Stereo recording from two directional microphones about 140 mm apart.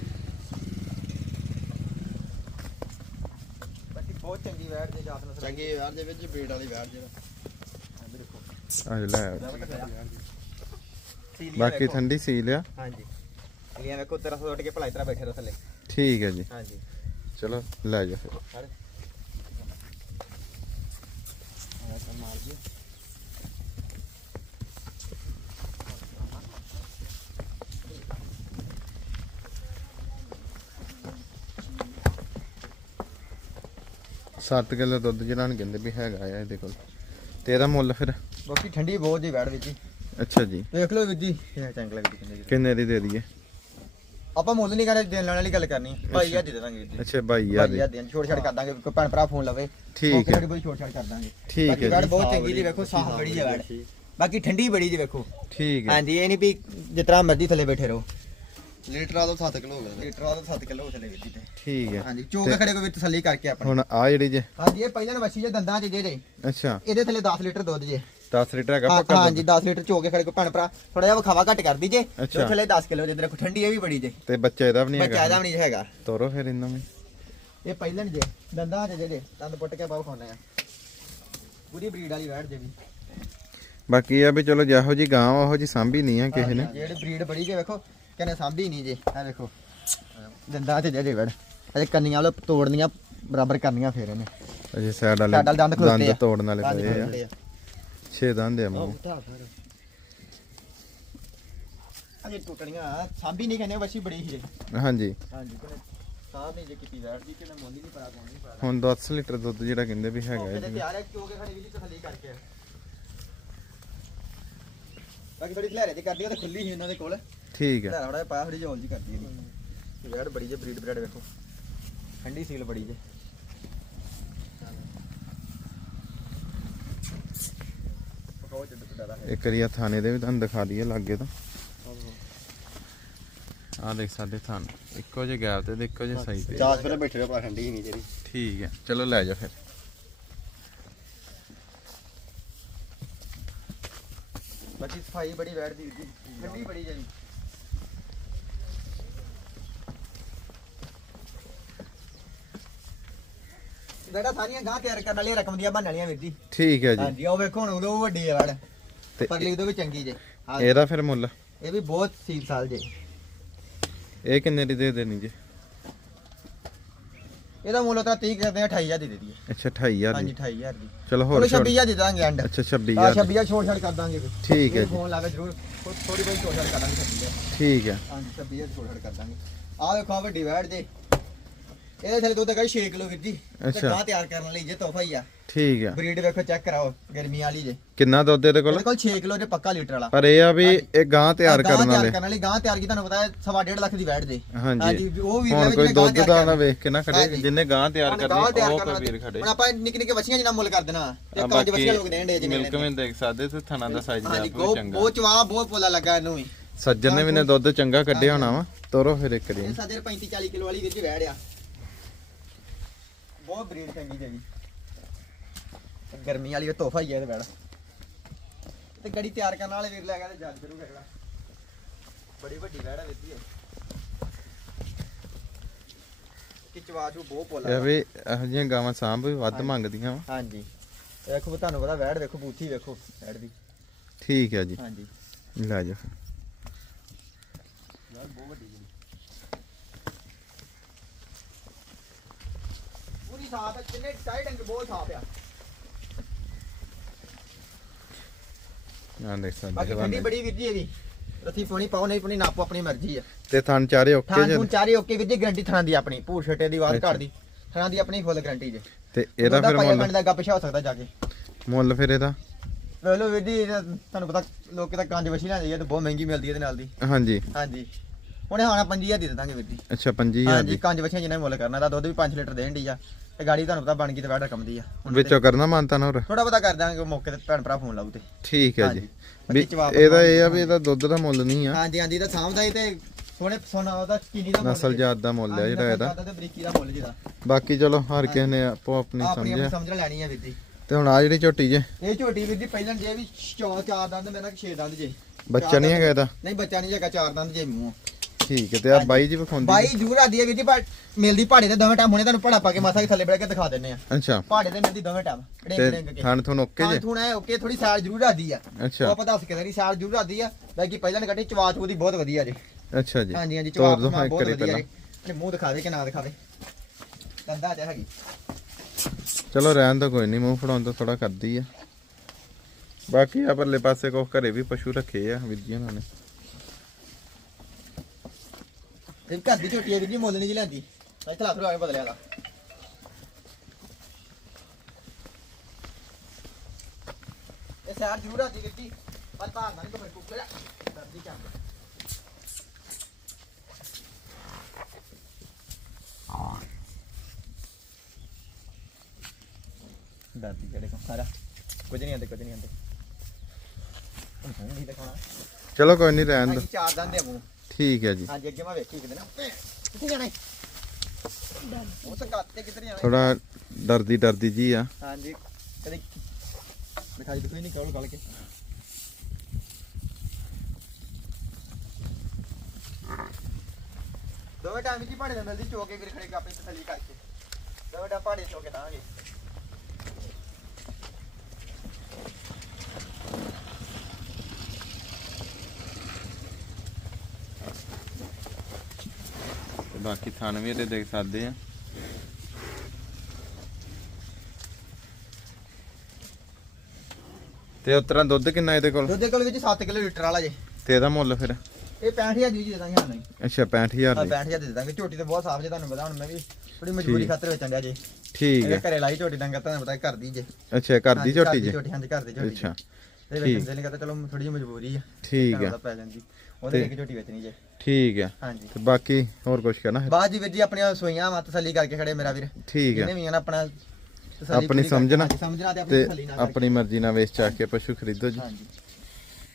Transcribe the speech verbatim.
ਬਾਕੀ ਬਹੁਤ ਚੰਗੀ ਵੈੜ ਜੇ ਜਾਤ ਨਸਲ ਚੰਗੀ ਵੈੜ ਦੇ ਵਿੱਚ ਬਰੀਡ ਵਾਲੀ ਵੈੜ ਜਿਹੜਾ ਦੇਖੋ ਆ ਲੈ ਬਾਕੀ ਠੰਡੀ ਸੀਲ ਆ ਹਾਂਜੀ ਇਹ ਵੇਖੋ ਤੇਰਾ ਸੌ ਉੱਟ ਕੇ ਭਲਾਈ ਤਰ੍ਹਾਂ ਬੈਠੇ ਰੋ ਥੱਲੇ ਠੀਕ ਹੈ ਜੀ ਹਾਂਜੀ ਚਲੋ ਲੈ ਜਾ ਫਿਰ ਆਇਆ ਤਾਂ ਮਾਰ ਜੀ ਸੱਤ ਕਿਲੋ ਦੁੱਧ ਜਿਹੜਾ ਨੂੰ ਕਹਿੰਦੇ ਵੀ ਹੈਗਾ ਆ ਇਹਦੇ ਕੋਲ ਤੇਰਾ ਮੁੱਲ ਫਿਰ ਬਾਕੀ ਠੰਡੀ ਬਹੁਤ ਜੀ ਵੈੜ ਵਿੱਚ ਜੀ ਅੱਛਾ ਜੀ ਦੇਖ ਲਓ ਵੀਰ ਜੀ ਇਹ ਚੰਗ ਲੱਗਦੀ ਕਿੰਨੇ ਦੀ ਕਿੰਨੇ ਦੀ ਦੇ ਦਈਏ ਆਪਾਂ ਮੁੱਲ ਨਹੀਂ ਕਰਦੇ ਦੇਣ ਲੈਣ ਵਾਲੀ ਗੱਲ ਕਰਨੀ ਬਾਈ ਹਜ਼ਾਰ ਦੇ ਦੇਵਾਂਗੇ ਜੀ ਅੱਛਾ ਬਾਈ ਹਜ਼ਾਰ ਦੇ ਛੋੜ ਛਾੜ ਕਰ ਦਾਂਗੇ ਕੋਈ ਭੈਣ ਭਰਾ ਫੋਨ ਲਵੇ ਠੀਕ ਹੈ ਕੋਈ ਛੋੜ ਛਾੜ ਕਰ ਦਾਂਗੇ ਠੀਕ ਹੈ ਵੈੜ ਬਹੁਤ ਚੰਗੀ ਜੀ ਵੇਖੋ ਸਾਫ ਬੜੀ ਹੈ ਵੈੜ ਬਾਕੀ ਠੰਡੀ ਬੜੀ ਜੀ ਵੇਖੋ ਠੀਕ ਹੈ ਹਾਂਜੀ ਇਹ ਨਹੀਂ ਵੀ ਜਿਤਨਾ ਮਰਜ਼ੀ ਥੱਲੇ ਬੈਠੇ ਰਹੋ ਲੀਟਰਾਂ ਤੋਂ ਸੱਤ ਕਿਲੋ ਹੋ ਗਿਆ ਲੀਟਰਾਂ ਤੋਂ ਸੱਤ ਕਿਲੋ ਥੱਲੇ ਵਿੱਚ ਤੇ ਠੀਕ ਹੈ ਹਾਂਜੀ ਚੋਕ ਖੜੇ ਕੋਈ ਤਸੱਲੀ ਕਰਕੇ ਆਪਾਂ ਹੁਣ ਆ ਜਿਹੜੀ ਜੇ ਹਾਂਜੀ ਇਹ ਪਹਿਲਾਂ ਨਵੱਛੀ ਜੇ ਦੰਦਾਂ ਚ ਜੇ ਜੇ ਅੱਛਾ ਇਹਦੇ ਥੱਲੇ ਦਸ ਲੀਟਰ ਦੁੱਧ ਜੇ ਦਸ ਲੀਟਰ ਹੈਗਾ ਪੱਕਾ ਹਾਂਜੀ ਦਸ ਲੀਟਰ ਚੋਕ ਖੜੇ ਕੋਈ ਭੈਣ ਭਰਾ ਥੋੜਾ ਜਿਹਾ ਵਿਖਾਵਾ ਘੱਟ ਕਰ ਦੀਜੇ ਤੇ ਥੱਲੇ ਦਸ ਕਿਲੋ ਜੇ ਦੇਖੋ ਠੰਡੀ ਇਹ ਵੀ ਬੜੀ ਜੇ ਤੇ ਬੱਚਾ ਇਹਦਾ ਵੀ ਨਹੀਂ ਹੈਗਾ ਬੱਚਾ ਇਹਦਾ ਵੀ ਨਹੀਂ ਹੈਗਾ ਤੋਰੋ ਫਿਰ ਇਹਨਾਂ ਵੀ ਇਹ ਪਹਿਲਾਂ ਜੇ ਦੰਦਾਂ ਚ ਜੇ ਜੇ ਦੰਦ ਪੁੱਟ ਕੇ ਬਾਹਰ ਖਾਣਾ ਆ ਪੂਰੀ ਬਰੀਡ ਵਾਲੀ ਵੈੜ ਜੇ ਵੀ ਬਾਕੀ ਇਹ ਵੀ ਚਲੋ ਜਿਹੋ ਜੀ ਗਾਂ ਉਹੋ ਜੀ ਸਾਂਭੀ ਨਹੀਂ ਆ ਕਿਸੇ ਨੇ ਜਿਹੜੇ ਬਰੀਡ ਬੜੀ ਜੇ ਵੇਖੋ ਕਹਿੰਦੇ ਸਾਂਭੀ ਨਹੀਂ ਜੇ ਆ ਦੇਖੋ ਦੰਦਾਂ ਤੇ ਜਿਹੜੇ ਵੜ ਅਜੇ ਕੰਨੀਆਂ ਵਾਲੇ ਤੋੜਨੀਆਂ ਬਰਾਬਰ ਕਰਨੀਆਂ ਫੇਰ ਇਹਨੇ ਅਜੇ ਸਾਈਡ ਵਾਲੇ ਦੰਦ ਦੰਦ ਤੋੜਨ ਵਾਲੇ ਪਏ ਆ ਛੇ ਦੰਦ ਆ ਮੂੰਹ ਅਜੇ ਟੁੱਟਣੀਆਂ ਸਾਂਭੀ ਨਹੀਂ ਕਹਿੰਦੇ ਵਸ਼ੀ ਬੜੀ ਹੀ ਹਾਂਜੀ ਹਾਂਜੀ ਸਾਹ ਨਹੀਂ ਜੇ ਕੀਤੀ ਵੈੜ ਦੀ ਕਿ ਮੈਂ ਮੁੱਲ ਹੀ ਨਹੀਂ ਪਾ ਪਾਉਂਦੀ ਹੁਣ ਦਸ ਲੀਟਰ ਦੁੱਧ ਜਿਹੜਾ ਕਹਿੰਦੇ ਵੀ ਹੈਗਾ ਇਹ ਤਿਆਰ ਹੈ ਕਿਉਂਕਿ ਖੜੀ ਵੀ ਤਸੱਲੀ ਕਰਕੇ ਬਾਕੀ ਥੋੜੀ ਖਲਾਰੇ ਤੇ ਕਰਦੀ ਉਹ ਤਾਂ ਖੁੱਲੀ ਸੀ ਇਹਨਾਂ ਦੇ ਕੋਲ ਠੀਕ ਹੈ ਥੋੜਾ ਪਾਇਆ ਥੋੜੀ ਜੋਲ ਜੀ ਕਰਦੀ ਹੈ ਵੈੜ ਬੜੀ ਜੇ ਬਰੀਡ ਬਰੀਡ ਵੇਖੋ ਠੰਡੀ ਸੀਲ ਬੜੀ ਜੇ ਇੱਕ ਵਾਰੀ ਥਾਣੇ ਦੇ ਵੀ ਤੁਹਾਨੂੰ ਦਿਖਾ ਦਈਏ ਲਾਗੇ ਤਾਂ ਆ ਦੇਖ ਸਾਡੇ ਥਾਨ ਇੱਕੋ ਜਿਹੇ ਗੈਪ ਤੇ ਇੱਕੋ ਜਿਹੇ ਸਾਈਜ਼ ਤੇ ਚਾਰ ਫਿਰ ਬੈਠੇ ਰਹੇ ਠੰਡੀ ਨਹੀਂ ਜਿਹੜੀ ਠੀਕ ਹੈ ਚਲੋ ਲੈ ਜਾ ਫਿਰ ਬਾਕੀ ਸਫਾਈ ਬੜੀ ਵੈੜ ਦੀ ਠੰਡੀ ਬੜੀ ਜੀ ਬੇਟਾ ਸਾਰੀਆਂ ਗਾਂ ਤਿਆਰ ਕਰਨ ਵਾਲੀਆਂ ਰਕਮ ਦੀਆਂ ਬਣ ਵਾਲੀਆਂ ਵੀਰ ਜੀ ਠੀਕ ਹੈ ਜੀ ਹਾਂਜੀ ਉਹ ਵੇਖੋ ਹੁਣ ਉਹ ਵੱਡੀ ਹੈ ਵੜ ਪਰਲੀ ਤੋਂ ਵੀ ਚੰਗੀ ਜੇ ਇਹਦਾ ਫਿਰ ਮੁੱਲ ਇਹ ਵੀ ਬਹੁਤ ਸੀਲ ਸਾਲ ਜੇ ਇਹ ਕਿੰਨੇ ਦੀ ਦੇ ਦੇਣੀ ਜੀ ਇਹਦਾ ਮੁੱਲ ਤਾਂ ਤੀਹ ਕਰਦੇ ਆ ਅਠਾਈ ਹਜ਼ਾਰ ਦੀ ਦੇ ਦਈਏ ਅੱਛਾ ਅਠਾਈ ਹਜ਼ਾਰ ਹਾਂਜੀ ਅਠਾਈ ਹਜ਼ਾਰ ਦੀ ਚਲੋ ਹੋਰ ਛੱਬੀ ਹਜ਼ਾਰ ਦੇ ਦਾਂਗੇ ਐਂਡ ਅੱਛਾ ਛੱਬੀ ਹਜ਼ਾਰ ਛੱਬੀ ਹਜ਼ਾਰ ਛੋੜ ਛਾੜ ਕਰ ਦਾਂਗੇ ਠੀਕ ਹੈ ਜੀ ਫੋਨ ਲਾ ਕੇ ਜ਼ਰੂਰ ਥੋੜੀ ਬਹੁਤ ਛੋੜ ਛਾੜ ਕਰ ਦਾਂਗੇ ਛੱਬੀ ਹਜ਼ਾਰ ਠੀਕ ਹੈ ਹਾਂਜੀ ਛੱਬੀ ਹਜ਼ਾਰ ਛੋੜ ਛਾੜ ਕਰ ਦਾਂਗੇ ਆਹ ਵੇਖੋ ਵੱਡੀ ਵੈੜ ਜੇ ਇਹਦੇ ਥੱਲੇ ਦੁੱਧ ਹੈਗਾ ਛੇ ਕਿਲੋ ਵੀਰ ਜੀ ਤੇ ਗਾਂ ਤਿਆਰ ਕਰਨ ਲਈ ਜੇ ਤੋਹਫਾ ਹੀ ਆ ਠੀਕ ਹੈ ਬਰੀਡ ਵੇਖੋ ਚੈੱਕ ਕਰਾਓ ਗਰਮੀ ਵਾਲੀ ਜੇ ਕਿੰਨਾ ਦੁੱਧ ਇਹਦੇ ਕੋਲ ਇਹਦੇ ਕੋਲ ਛੇ ਕਿਲੋ ਜੇ ਪੱਕਾ ਲੀਟਰ ਵਾਲਾ ਪਰ ਇਹ ਆ ਵੀ ਇਹ ਗਾਂ ਤਿਆਰ ਕਰਨ ਵਾਲੇ ਤਿਆਰ ਕਰਨ ਵਾਲੀ ਗਾਂ ਤਿਆਰ ਕੀ ਤੁਹਾਨੂੰ ਪਤਾ ਹੈ ਸਵਾ ਡੇਢ ਲੱਖ ਦੀ ਵੈੜ ਜੇ ਹਾਂਜੀ ਉਹ ਵੀ ਹੁਣ ਕੋਈ ਦੁੱਧ ਦਾ ਨਾ ਵੇਖ ਕੇ ਨਾ ਖੜੇ ਜਿੰਨੇ ਗਾਂ ਤਿਆਰ ਕਰਨੀ ਉਹ ਕੋਈ ਵੀਰ ਖੜੇ ਹੁਣ ਆਪਾਂ ਨਿੱਕੇ ਨਿੱਕੇ ਬੱਚੀਆਂ ਜਿੰਨਾ ਮੁੱਲ ਕਰ ਦੇਣਾ ਤੇ ਪੰਜ ਬੱਚੀਆਂ ਲੋਕ ਦੇਣ ਦੇ ਜਿਵੇਂ ਮਿਲਕ ਮੈਂ ਦੇਖ ਸਕਦੇ ਤੇ ਥਣਾ ਦਾ ਸਾਈਜ਼ ਦਾ ਬਹੁਤ ਚੰਗਾ ਬਹੁਤ ਚਵਾ ਬਹੁਤ ਪੋਲਾ ਲੱਗਾ ਇਹਨੂੰ ਵੀ ਸੱਜਣ ਨੇ ਵੀ ਨੇ ਦੁੱਧ ਚੰਗਾ ਕੱਢਿਆ ਹੋਣਾ ਵਾ ਤੋਰੋ ਫਿਰ ਇੱਕ ਦਿਨ ਸੱਜਣ ਪੈਂਤੀ ਚਾਲੀ ਕਿਲੋ ਵਾਲੀ ਵੀਰ ਜੀ ਵੈੜ ਆ ਬਹੁਤ ਬਰੀਡ ਚੰਗੀ ਜੀ ਗਰਮੀ ਵਾਲੀ ਤੋਹਫਾ ਹੀ ਹੈ ਇਹ ਵੈੜ ਤੇ ਗੜੀ ਤਿਆਰ ਕਰਨ ਵਾਲੇ ਵੀਰ ਲੈ ਗਿਆ ਤੇ ਜੱਜ ਕਰੂਗਾ ਜਿਹੜਾ ਬੜੀ ਵੱਡੀ ਵੈੜ ਆ ਦਿੱਤੀ ਹੈ ਕਿ ਚਵਾਚੂ ਬਹੁਤ ਪੋਲਾ ਇਹ ਵੀ ਇਹੋ ਜਿਹੀਆਂ ਗਾਵਾਂ ਸਾਂਭ ਵੀ ਵੱਧ ਮੰਗਦੀਆਂ ਵਾ ਹਾਂਜੀ ਦੇਖੋ ਤੁਹਾਨੂੰ ਪਤਾ ਵੈੜ ਵੇਖੋ ਬੂਥੀ ਵੇਖੋ ਵੈੜ ਦੀ ठीक है जी। हाँ जी लै जाओ फिर। यार बहुत बड़ी पूरी साफ है, कितने टाइट अंग बहुत साफ है। हां देख सकते हो ठंडी बड़ी वीर जी है रथी पानी पाओ नहीं पानी नापो अपनी मर्जी है। ते थान चारे ओके जे थान चारे ओके वीर जी गारंटी थान दी अपनी भूर छटे दी बात कर दी थान दी अपनी फुल गारंटी जे। ते एदा फिर मुੱਲ ਦਾ ਗੱਪ ਛਾ ਹੋ ਸਕਦਾ ਜਾ ਕੇ ਮੁੱਲ ਫਿਰ ਇਹਦਾ ਵੇਲੋ ਵੀਰ ਜੀ ਤੁਹਾਨੂੰ ਪਤਾ ਲੋਕ ਤਾਂ ਕੰਜ ਵਛੀ ਲੈਂਦੇ ਆ ਤੇ ਬਹੁਤ ਮਹਿੰਗੀ ਮਿਲਦੀ ਇਹਦੇ ਨਾਲ ਦੀ। ਹਾਂਜੀ ਹਾਂਜੀ ਉਹਨੇ ਹਾਣਾ ਪੰਜੀ ਹਜ਼ਾਰ ਦੇ ਦਾਂਗੇ ਵੀਰ ਜੀ। ਅੱਛਾ ਪੰਜੀ ਹਜ਼ਾਰ ਹਾਂਜੀ ਕੰਜ ਵਛੀਆਂ ਜਿੰਨਾ ਮੁੱਲ ਕਰਨਾ ਦਾ ਦੁੱਧ ਵੀ ਪੰਜ ਲੀਟਰ ਦੇਣ ਦੀ ਆ ਤੇ ਗਾੜੀ ਤੁਹਾਨੂੰ ਪਤਾ ਬਣ ਗਈ ਤੇ ਵੜਾ ਰਕਮ ਦੀ ਆ ਵਿੱਚੋਂ ਕਰਨਾ ਮਾਨਤਾ ਨਾ ਹੋਰ ਥੋੜਾ ਪਤਾ ਕਰ ਦਾਂਗੇ ਮੌਕੇ ਤੇ ਭੈਣ ਭਰਾ ਫੋਨ ਲਾਉ ਤੇ। ਠੀਕ ਹੈ ਜੀ ਇਹਦਾ ਇਹ ਆ ਵੀ ਇਹਦਾ ਦੁੱਧ ਦਾ ਮੁੱਲ ਨਹੀਂ ਆ। ਹਾਂਜੀ ਹਾਂਜੀ ਇਹਦਾ ਸਾਂਭਦਾ ਹੀ ਤੇ ਸੋਨੇ ਸੋਨਾ ਉਹਦਾ ਚੀਨੀ ਦਾ ਨਸਲ ਜਾਤ ਦਾ ਮੁੱਲ ਹੈ ਜਿਹੜਾ ਇਹਦਾ ਤੇ ਬਰੀਕੀ ਦਾ ਮੁੱਲ ਜਿਹਦਾ। ਬਾਕੀ ਚਲੋ ਹਰ ਕਿਸੇ ਨੇ ਆਪੋ ਆਪਣੀ ਸਮਝਿਆ ਸਮਝ ਲੈਣੀ ਆ ਵੀਰ ਜੀ। ਤੇ ਹੁਣ ਆ ਜਿਹੜੀ ਝੋਟੀ ਜੇ ਇਹ ਝੋਟੀ ਵੀਰ ਜੀ ਪਹਿਲਾਂ ਜੇ ਵੀ ਚਾਰ ਚਾਰ ਦੰਦ ਮੇਰਾ ਛੇ ਦੰਦ ਜੇ ਬੱਚਾ ਨਹੀਂ ਹੈਗਾ ਇਹਦਾ। ਨਹੀਂ ਬੱਚਾ ਨਹੀਂ ਹੈਗਾ ਚਾਰ ਦੰਦ ਜੇ ਮੂੰਹ। ਠੀਕ ਹੈ ਤੇ ਆ ਬਾਈ ਜੀ ਵਿਖਾਉਂਦੀ ਬਾਈ ਜ਼ਰੂਰ ਆਦੀ ਹੈ ਵੀਰ ਜੀ ਪਰ ਮਿਲਦੀ ਪਹਾੜੇ ਤੇ ਦੋਵੇਂ ਟਾਈਮ ਹੁਣੇ ਤੁਹਾਨੂੰ ਪੜਾ ਪਾ ਕੇ ਮਾਸਾ ਥੱਲੇ ਬੈਠ ਕੇ ਦਿਖਾ ਦਿੰਨੇ ਆ। ਅੱਛਾ ਪਹਾੜੇ ਤੇ ਮਿਲਦੀ ਦੋਵੇਂ ਟਾਈਮ ਡਿੰਗ ਡਿੰਗ ਕੇ ਖਾਣ ਤੁਹਾਨੂੰ ਓਕੇ ਜੇ ਖਾਣ ਓਕੇ ਥੋੜੀ ਸਾਲ ਜ਼ਰੂਰ ਆਦੀ ਆ। ਅੱਛਾ ਉਹ ਪਤਾ ਦੱਸ ਕੇ ਤੇਰੀ ਸਾਲ ਜ਼ਰੂਰ ਆਦੀ ਆ ਬਾਕੀ ਪਹਿਲਾਂ ਨੇ ਕੱਢੀ ਚਵਾਚ ਉਹਦੀ ਬਹੁਤ ਵਧੀਆ ਜੇ। ਅੱਛਾ ਜੀ ਹਾਂਜੀ ਹਾਂਜੀ ਚਵਾਚ ਬਹੁਤ ਵਧੀਆ ਜੇ ਮੂੰਹ ਦਿਖਾਵੇ ਕਿ ਨਾ ਦਿਖਾਵੇ ਦੰਦਾ ਤੇ ਹੈਗੀ। ਚਲੋ ਰਹਿਣ ਤਾਂ ਕੋਈ ਨਹੀਂ ਮੂੰਹ ਫੜਾਉਣ ਤੋਂ ਥੋੜਾ ਕਰਦੀ ਆ। ਬਾਕੀ ਆ ਪਰਲੇ ਪਾਸੇ ਕੋ ਘਰੇ ਵੀ ਪਸ਼ੂ ਰੱਖੇ ਆ ਵੀਰ ਜੀ ਉਹਨਾਂ ਨੇ। ਇਹ ਘਰ ਦੀ ਝੋਟੀ ਵੀਰ ਜੀ ਮੁੱਲ ਨਹੀਂ ਜੀ ਲੈਂਦੀ ਇੱਥੇ ਲੱਖ ਰੁਪਏ ਬਦਲਿਆ ਦਾ। ਇਹ ਸਾਰ ਜ਼ਰੂਰ ਆਦੀ ਵੀਰ ਜੀ ਪਰ ਧਾਰ ਨਾਲ ਕੋਈ ਕੁੱਕੜ ਕਰਦੀ ਚੱਲ। दादी के देखो सारा कुछ नहीं आते कुछ नहीं आते नहीं दिखाना। चलो कोई नहीं रहने दो चार दंद है मुंह। ठीक है जी हां जी अगे मैं देखी कितने किथे जाना है वो तो काटते किधर जाना थोड़ा डरदी डरदी जी हां हां जी कदे दिखाई दिखाई नहीं कौल गल के दो टाइम जी पहाड़े मिलदी चौके फिर खड़े कापे तसल्ली करके दो टाइम पहाड़े चौके दांगे। बाकी थान भी ये देख सकते हैं। ते उतरा दुध किन्ना इहदे कोल? दुध कोल विच सात किलो लीटर वाला जे। ते इहदा मुੱਲ फिर ਇਹ पैंठ हज़ार ਦੀ ਦੇ ਦਾਂਗੇ ਹਾਂ ਨਹੀਂ। ਅੱਛਾ पैंठ हज़ार ਦੀ। ਹਾਂ पैंठ हज़ार ਦੇ ਦਾਂਗੇ ਝੋਟੀ ਤੇ ਬਹੁਤ ਸਾਫ ਜੇ ਤੁਹਾਨੂੰ ਪਤਾ ਹੁਣ ਮੈਂ ਵੀ ਥੋੜੀ ਮਜਬੂਰੀ ਖਾਤਰ ਵੇਚਣ ਡਿਆ ਜੇ। ਠੀਕ ਹੈ ਘਰੇ ਲਾਈ ਝੋਟੀ ਡੰਗਾ ਤੁਹਾਨੂੰ ਪਤਾ ਘਰ ਦੀ ਜੇ। ਅੱਛਾ ਘਰ ਦੀ ਝੋਟੀ ਜੇ। ਝੋਟੀ ਹਾਂ ਘਰ ਦੀ ਝੋਟੀ। ਅੱਛਾ ਤੇ ਵੇਚਣ ਦੇ ਲਈ ਕਹਿੰਦਾ ਚਲੋ ਥੋੜੀ ਜਿਹੀ ਮਜਬੂਰੀ ਆ। ਠੀਕ ਹੈ ਪੈ ਜਾਂਦੀ ਉਹਦੇ ਇੱਕ ਝੋਟੀ ਵੇਚਣੀ ਜੇ। ठीक है हाँ जी। तो बाकी और कुछ कहना है बात जी वीर जी अपनी सोइयां मत तसल्ली करके खड़े मेरा वीर। ठीक है भी अपना अपनी समझना समझना ते अपनी तसल्ली ना अपनी मर्जी ना वेच चाह के पशु खरीदो जी। हाँ जी।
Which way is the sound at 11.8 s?
25° left (ahead or behind).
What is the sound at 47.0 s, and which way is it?
Speech, 20° left (ahead or behind).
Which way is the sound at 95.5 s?
Centre (ahead or behind).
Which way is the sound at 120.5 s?
20° left (ahead or behind).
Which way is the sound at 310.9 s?
10° left (ahead or behind).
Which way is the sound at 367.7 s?
55° right (ahead or behind).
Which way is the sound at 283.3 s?
55° left (ahead or behind).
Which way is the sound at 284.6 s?
25° left (ahead or behind).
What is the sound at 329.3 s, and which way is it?
Speech, 65° right (ahead or behind).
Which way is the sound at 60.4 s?
90° left.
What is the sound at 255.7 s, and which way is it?
Speech, 10° right (ahead or behind).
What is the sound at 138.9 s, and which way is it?
Speech, 25° left (ahead or behind).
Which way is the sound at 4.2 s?
20° left (ahead or behind).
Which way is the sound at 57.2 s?
45° left (ahead or behind).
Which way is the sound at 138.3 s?
15° left (ahead or behind).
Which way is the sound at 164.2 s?
15° left (ahead or behind).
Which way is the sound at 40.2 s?
20° left (ahead or behind).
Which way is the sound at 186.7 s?
90° left.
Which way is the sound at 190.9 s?
15° left (ahead or behind).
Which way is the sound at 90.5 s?
Centre (ahead or behind).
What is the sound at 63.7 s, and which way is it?
Speech, 25° left (ahead or behind).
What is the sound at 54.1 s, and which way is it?
Speech, 85° left.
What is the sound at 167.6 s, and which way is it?
Speech, 5° left (ahead or behind).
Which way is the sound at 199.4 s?
35° left (ahead or behind).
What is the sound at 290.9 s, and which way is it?
Speech, 35° left (ahead or behind).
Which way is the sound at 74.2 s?
15° left (ahead or behind).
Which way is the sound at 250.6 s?
15° right (ahead or behind).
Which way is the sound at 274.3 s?
20° left (ahead or behind).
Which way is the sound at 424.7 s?
25° left (ahead or behind).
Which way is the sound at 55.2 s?
10° left (ahead or behind).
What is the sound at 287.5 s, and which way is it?
Speech, 30° left (ahead or behind).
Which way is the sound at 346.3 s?
35° left (ahead or behind).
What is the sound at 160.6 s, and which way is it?
Speech, 15° left (ahead or behind).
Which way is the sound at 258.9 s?
20° left (ahead or behind).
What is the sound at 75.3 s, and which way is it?
Speech, 55° left (ahead or behind).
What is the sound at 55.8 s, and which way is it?
Speech, 70° left (ahead or behind).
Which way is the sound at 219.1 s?
35° right (ahead or behind).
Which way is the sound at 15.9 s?
20° left (ahead or behind).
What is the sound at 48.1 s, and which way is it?
Speech, 10° left (ahead or behind).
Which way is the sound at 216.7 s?
30° right (ahead or behind).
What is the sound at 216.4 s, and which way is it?
Speech, 5° right (ahead or behind).